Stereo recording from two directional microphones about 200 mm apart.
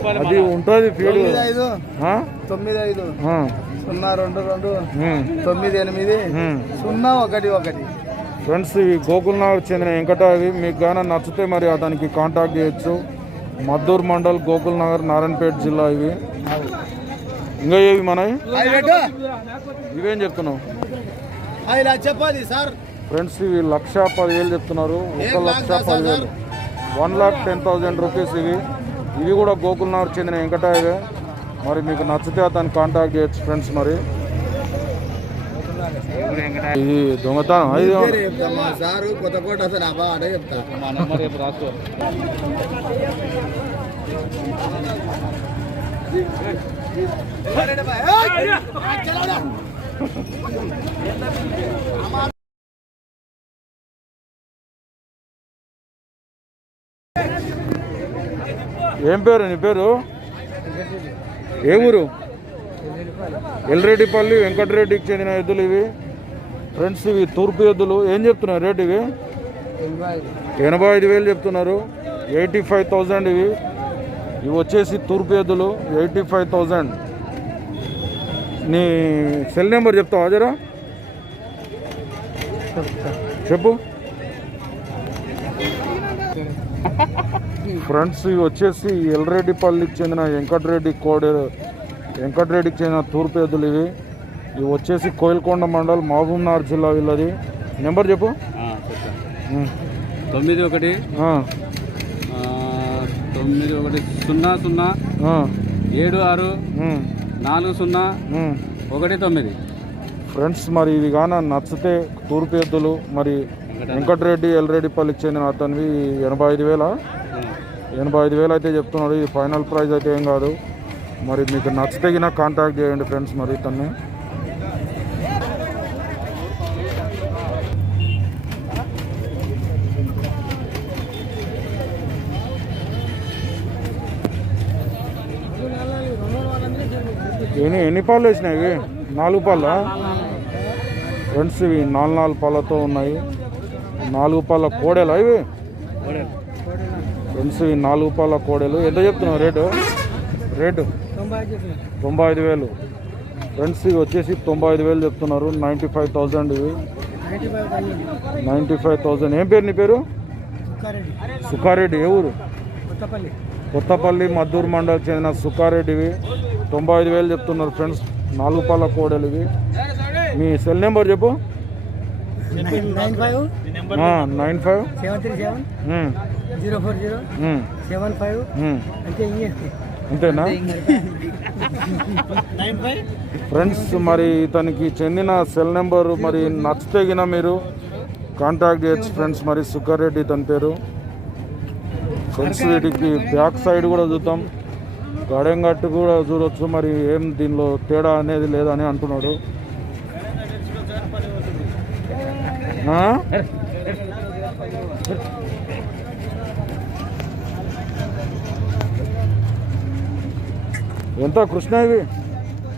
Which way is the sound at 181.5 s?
55° right (ahead or behind).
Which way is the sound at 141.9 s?
5° right (ahead or behind).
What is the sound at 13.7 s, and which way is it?
Speech, centre (ahead or behind).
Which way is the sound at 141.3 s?
5° right (ahead or behind).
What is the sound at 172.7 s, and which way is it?
Speech, 15° left (ahead or behind).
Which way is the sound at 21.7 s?
35° right (ahead or behind).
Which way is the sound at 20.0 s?
5° left (ahead or behind).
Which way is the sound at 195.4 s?
5° right (ahead or behind).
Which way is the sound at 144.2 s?
Centre (ahead or behind).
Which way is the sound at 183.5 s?
Centre (ahead or behind).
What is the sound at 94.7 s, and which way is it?
A man's voice, 5° right (ahead or behind).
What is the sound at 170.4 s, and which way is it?
Speech, 10° right (ahead or behind).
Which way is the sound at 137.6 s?
15° right (ahead or behind).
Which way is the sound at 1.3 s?
15° left (ahead or behind).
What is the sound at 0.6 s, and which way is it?
Speech, 10° right (ahead or behind).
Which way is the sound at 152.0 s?
5° right (ahead or behind).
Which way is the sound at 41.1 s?
35° right (ahead or behind).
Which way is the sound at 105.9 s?
25° left (ahead or behind).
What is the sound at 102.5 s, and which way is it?
Vehicle, 30° left (ahead or behind).